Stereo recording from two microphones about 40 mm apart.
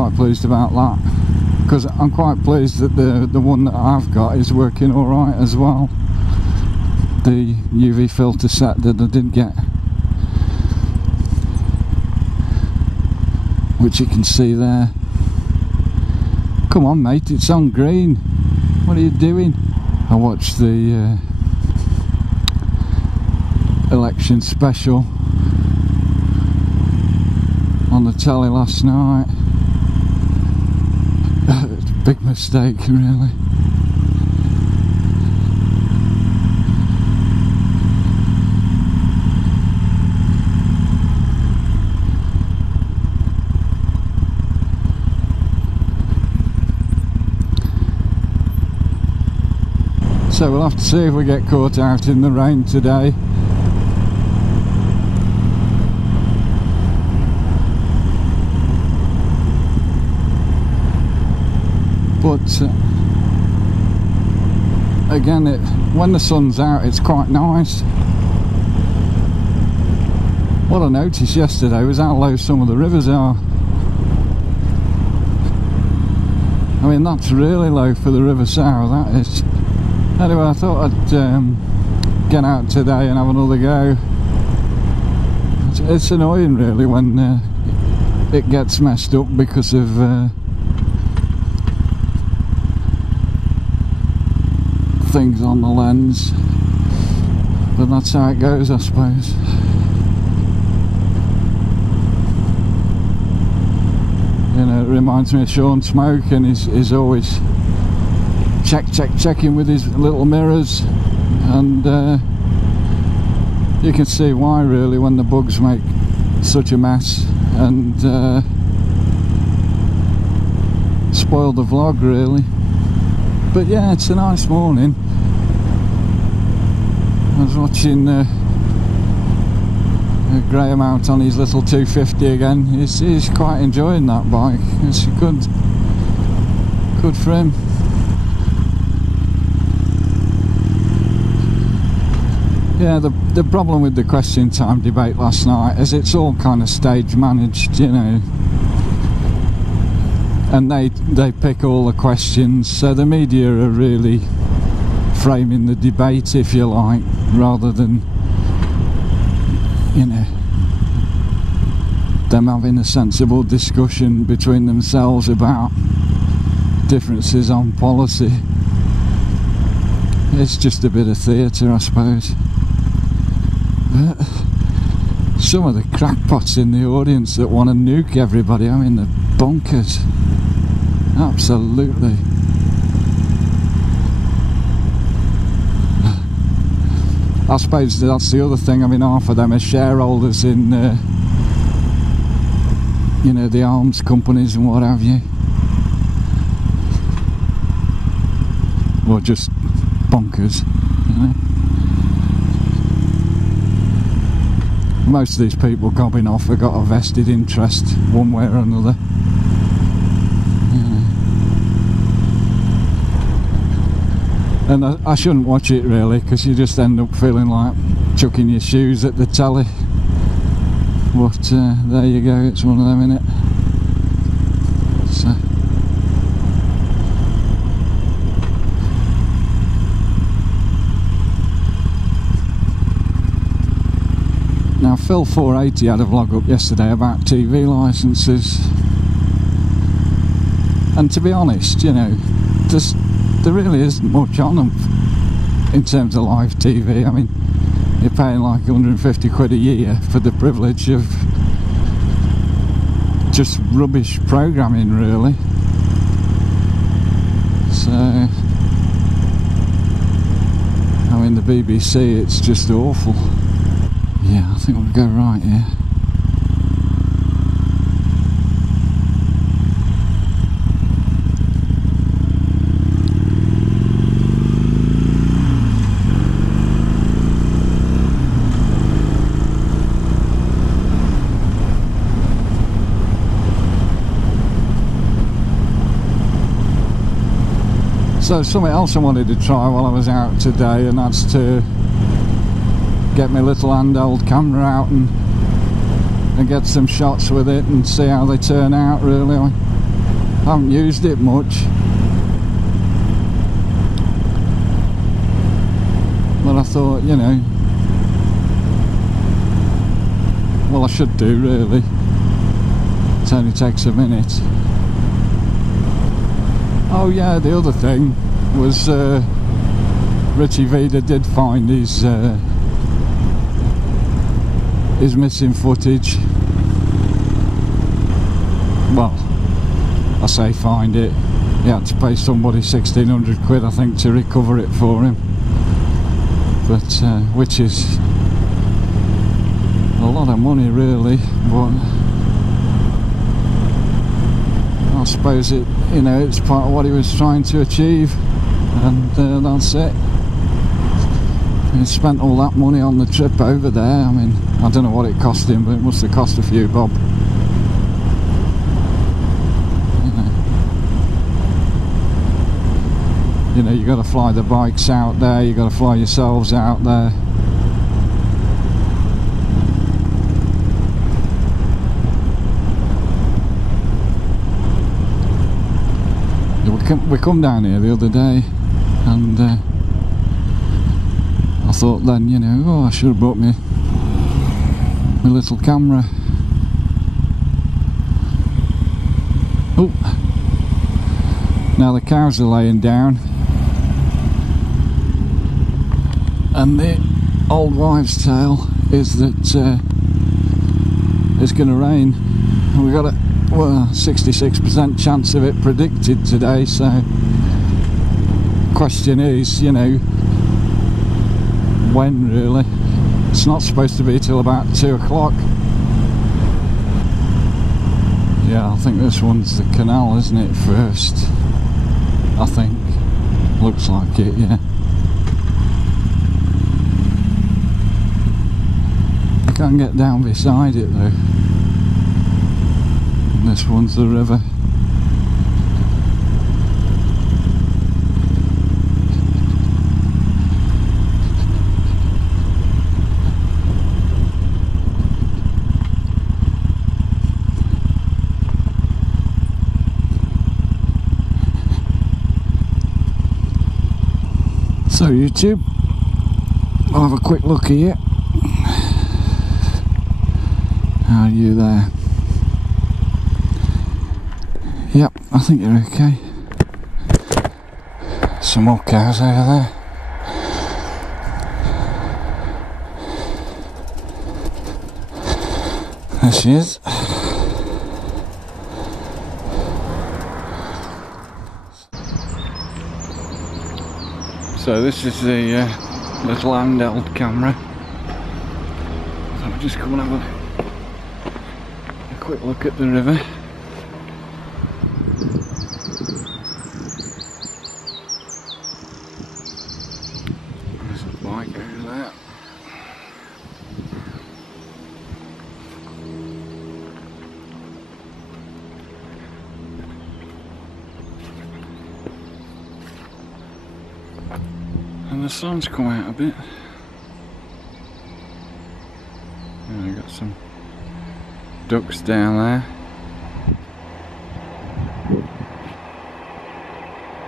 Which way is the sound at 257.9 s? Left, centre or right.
Centre.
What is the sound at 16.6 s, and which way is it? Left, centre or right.
Speech, right.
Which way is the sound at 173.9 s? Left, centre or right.
Right.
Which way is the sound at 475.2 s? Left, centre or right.
Centre.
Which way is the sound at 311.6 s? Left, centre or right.
Right.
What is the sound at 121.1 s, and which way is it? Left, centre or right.
Speech, right.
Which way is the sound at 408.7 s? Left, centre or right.
Right.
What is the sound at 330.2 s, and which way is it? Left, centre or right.
Speech, centre.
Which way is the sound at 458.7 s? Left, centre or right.
Right.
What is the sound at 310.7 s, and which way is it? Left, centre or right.
Speech, right.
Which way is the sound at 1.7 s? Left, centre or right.
Right.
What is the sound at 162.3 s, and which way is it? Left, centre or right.
Speech, right.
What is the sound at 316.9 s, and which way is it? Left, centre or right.
Speech, right.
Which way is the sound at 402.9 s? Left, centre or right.
Right.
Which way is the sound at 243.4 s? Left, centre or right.
Centre.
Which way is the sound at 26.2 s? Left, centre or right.
Centre.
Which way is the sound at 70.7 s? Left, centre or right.
Right.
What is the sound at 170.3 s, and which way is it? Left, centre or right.
Speech, centre.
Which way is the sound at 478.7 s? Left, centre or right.
Centre.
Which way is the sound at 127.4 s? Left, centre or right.
Right.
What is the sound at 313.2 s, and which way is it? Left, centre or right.
Speech, right.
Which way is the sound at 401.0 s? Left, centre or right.
Centre.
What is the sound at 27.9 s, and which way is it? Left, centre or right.
Speech, centre.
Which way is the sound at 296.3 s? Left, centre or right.
Right.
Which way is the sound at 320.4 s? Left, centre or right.
Right.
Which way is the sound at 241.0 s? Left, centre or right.
Right.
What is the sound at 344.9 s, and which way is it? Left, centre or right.
Speech, right.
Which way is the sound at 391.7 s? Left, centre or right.
Right.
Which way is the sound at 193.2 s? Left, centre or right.
Centre.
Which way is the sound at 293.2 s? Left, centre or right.
Right.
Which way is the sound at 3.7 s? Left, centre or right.
Centre.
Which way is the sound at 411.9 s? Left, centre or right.
Right.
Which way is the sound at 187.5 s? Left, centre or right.
Right.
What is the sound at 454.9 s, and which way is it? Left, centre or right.
Vehicle, right.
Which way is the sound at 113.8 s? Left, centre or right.
Right.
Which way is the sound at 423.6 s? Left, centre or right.
Right.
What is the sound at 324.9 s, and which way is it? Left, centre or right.
Speech, right.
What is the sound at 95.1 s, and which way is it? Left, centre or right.
Speech, centre.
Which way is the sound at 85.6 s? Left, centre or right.
Centre.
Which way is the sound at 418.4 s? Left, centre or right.
Centre.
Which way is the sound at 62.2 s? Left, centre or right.
Centre.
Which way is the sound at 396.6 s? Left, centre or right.
Right.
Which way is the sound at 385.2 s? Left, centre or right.
Right.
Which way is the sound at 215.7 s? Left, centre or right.
Centre.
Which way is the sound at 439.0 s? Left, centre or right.
Centre.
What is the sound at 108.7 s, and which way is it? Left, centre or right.
Speech, right.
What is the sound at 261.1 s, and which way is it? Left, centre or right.
Speech, right.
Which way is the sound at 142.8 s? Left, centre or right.
Right.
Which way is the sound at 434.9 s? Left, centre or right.
Centre.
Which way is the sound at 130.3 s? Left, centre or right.
Right.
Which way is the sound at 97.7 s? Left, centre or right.
Centre.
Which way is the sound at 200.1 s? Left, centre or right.
Right.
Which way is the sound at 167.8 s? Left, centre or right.
Right.